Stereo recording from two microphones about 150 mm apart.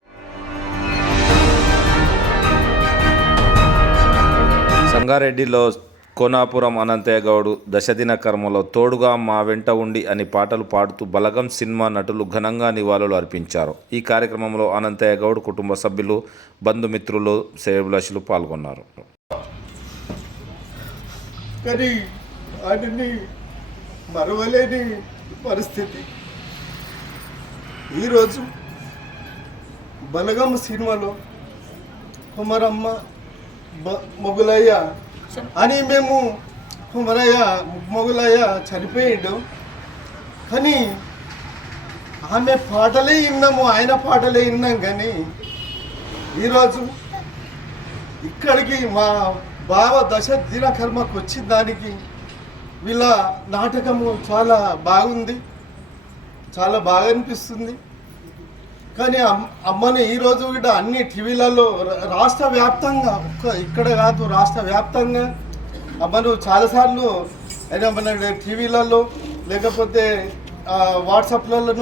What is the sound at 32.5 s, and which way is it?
A man's voice, 15° left (ahead or behind).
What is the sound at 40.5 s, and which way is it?
A man's voice, 20° left (ahead or behind).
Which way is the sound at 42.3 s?
20° left (ahead or behind).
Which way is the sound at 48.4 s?
20° left (ahead or behind).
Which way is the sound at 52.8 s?
20° left (ahead or behind).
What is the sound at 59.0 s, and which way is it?
A man's voice, 20° left (ahead or behind).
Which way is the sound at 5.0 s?
20° right (ahead or behind).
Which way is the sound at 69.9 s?
20° left (ahead or behind).